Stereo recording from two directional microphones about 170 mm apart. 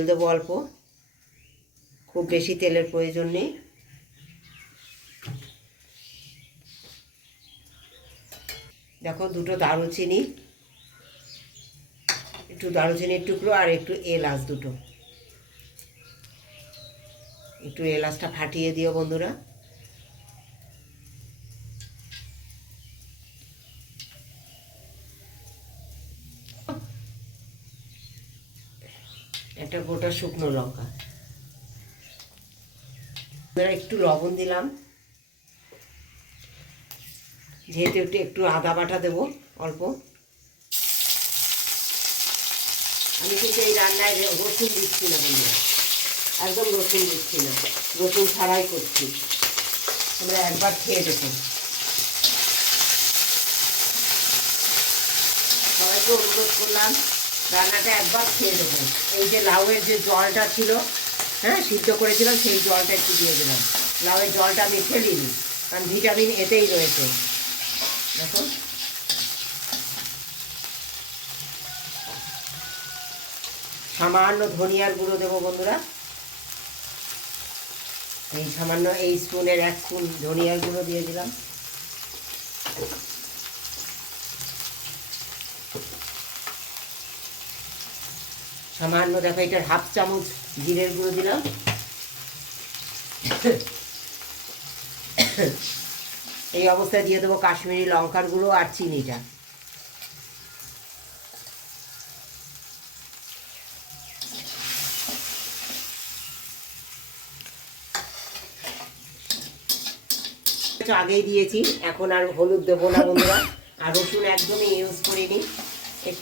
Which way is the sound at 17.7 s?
80° right.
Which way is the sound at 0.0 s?
65° right (ahead or behind).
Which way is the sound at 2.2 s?
70° right (ahead or behind).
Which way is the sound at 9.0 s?
85° right.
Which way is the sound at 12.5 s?
90° right.